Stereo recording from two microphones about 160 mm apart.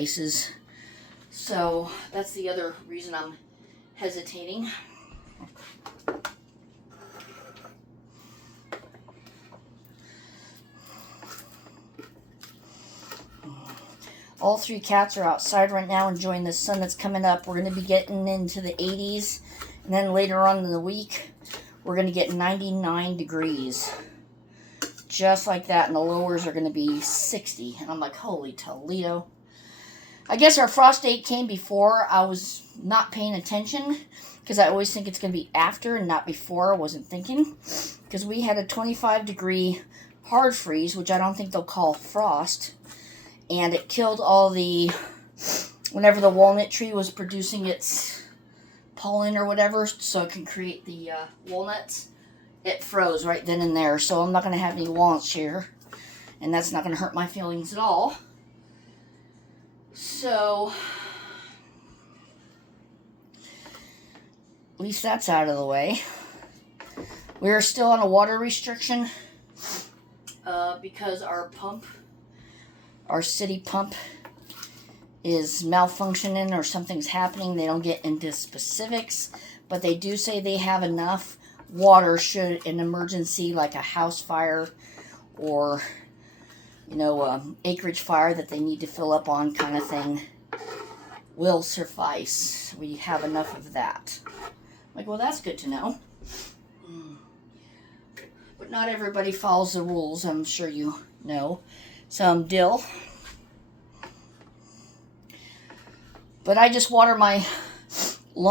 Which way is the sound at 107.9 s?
30° right (ahead or behind).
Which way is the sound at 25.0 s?
20° right (ahead or behind).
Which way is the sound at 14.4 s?
20° right (ahead or behind).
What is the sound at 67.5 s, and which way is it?
A woman's voice, 25° right (ahead or behind).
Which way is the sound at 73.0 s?
25° right (ahead or behind).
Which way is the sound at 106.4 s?
25° right (ahead or behind).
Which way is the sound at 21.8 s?
20° right (ahead or behind).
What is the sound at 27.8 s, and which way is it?
Speech, 30° right (ahead or behind).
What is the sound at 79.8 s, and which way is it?
A woman's voice, 20° right (ahead or behind).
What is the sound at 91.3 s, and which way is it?
Speech, 20° right (ahead or behind).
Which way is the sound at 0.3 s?
30° right (ahead or behind).